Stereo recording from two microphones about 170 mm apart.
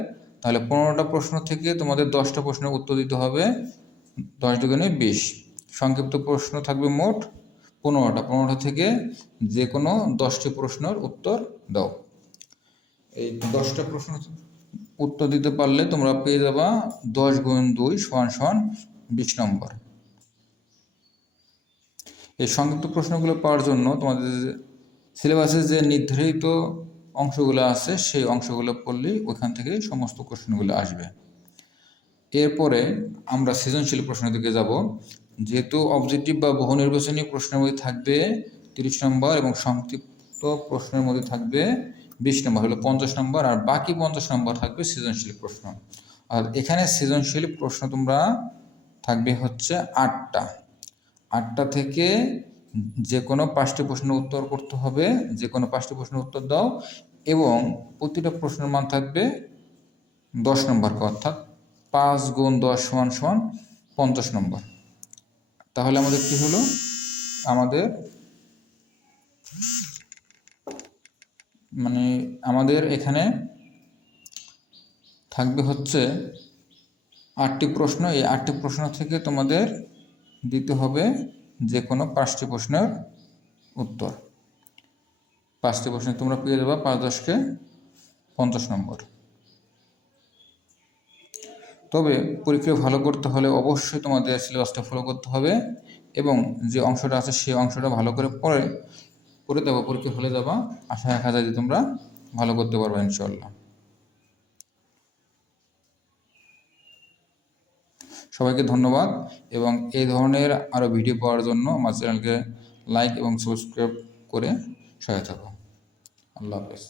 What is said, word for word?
তাহলে পনেরোটা প্রশ্ন থেকে তোমাদের দশটা প্রশ্নের উত্তর দিতে হবে, দশ দুগুণে বিশ। সংক্ষিপ্ত প্রশ্ন থাকবে মোট পনেরোটা, পনেরোটা থেকে যে কোনো দশটি প্রশ্নের উত্তর দাও। এই দশটা প্রশ্ন উত্তর দিতে পারলে তোমরা পেয়ে যাবা দশ গুণ দুই সমান সমান বিশ নম্বর। এই সংক্ষিপ্ত প্রশ্নগুলো পাওয়ার জন্য তোমাদের সিলেবাসে যে নির্ধারিত অংশগুলো আছে সেই অংশগুলো পড়লেই ওইখান থেকে সমস্ত কোশ্চেনগুলো আসবে। এরপরে আমরা সৃজনশীল প্রশ্নের দিকে যাব। যেহেতু অবজেক্টিভ বা বহু নির্বাচনী প্রশ্নের মধ্যে থাকবে তিরিশ নম্বর এবং সংক্ষিপ্ত প্রশ্নের মধ্যে থাকবে বিশ নম্বর, হলো পঞ্চাশ নম্বর, আর বাকি পঞ্চাশ নম্বর থাকবে সৃজনশীল প্রশ্ন। আর এখানে সৃজনশীল প্রশ্ন তোমরা থাকবে হচ্ছে আটটা, আটটা থেকে যে কোনো পাঁচটি প্রশ্নের উত্তর করতে হবে, যে কোনো পাঁচটি প্রশ্নের উত্তর দাও এবং প্রতিটা প্রশ্নের মান থাকবে দশ নম্বর, অর্থাৎ পাঁচ গুণ দশ সমান সমান পঞ্চাশ নম্বর। তাহলে আমাদের কি হলো, আমাদের মানে আমাদের এখানে থাকবে হচ্ছে আটটি প্রশ্ন। এই আটটি প্রশ্ন থেকে তোমাদের দিতে হবে যে কোনো পাঁচটি প্রশ্নের উত্তর। পাঁচটি প্রশ্নে তোমরা পেয়ে যাবে পাঁচ দশকে পঞ্চাশ নম্বর। তবে পরীক্ষা ভালো করতে হলে অবশ্যই তোমাদের সিলেবাসটা ফলো করতে হবে এবং যে অংশটা আছে সেই অংশটা ভালো করে পড়ে পড়ে দেবো, পরীক্ষা হলে যাবা, আশা রাখা যায় যে তোমরা ভালো করতে পারবে ইনশাআল্লাহ। সবাইকে ধন্যবাদ এবং এই ধরনের আরও ভিডিও পাওয়ার জন্য আমার চ্যানেলকে লাইক এবং সাবস্ক্রাইব করে সহায়তা করো। আল্লাহ হাফেজ।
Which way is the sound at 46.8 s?
25° left (ahead or behind).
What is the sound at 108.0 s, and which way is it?
A man's voice, 20° left (ahead or behind).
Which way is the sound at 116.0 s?
30° left (ahead or behind).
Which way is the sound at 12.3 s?
25° left (ahead or behind).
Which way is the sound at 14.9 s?
20° left (ahead or behind).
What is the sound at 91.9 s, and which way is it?
A man's voice, 15° left (ahead or behind).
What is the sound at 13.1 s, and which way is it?
Speech, 40° left (ahead or behind).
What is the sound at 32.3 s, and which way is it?
A man's voice, 25° left (ahead or behind).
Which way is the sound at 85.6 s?
20° left (ahead or behind).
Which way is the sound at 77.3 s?
35° left (ahead or behind).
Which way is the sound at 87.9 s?
20° left (ahead or behind).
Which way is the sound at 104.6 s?
25° left (ahead or behind).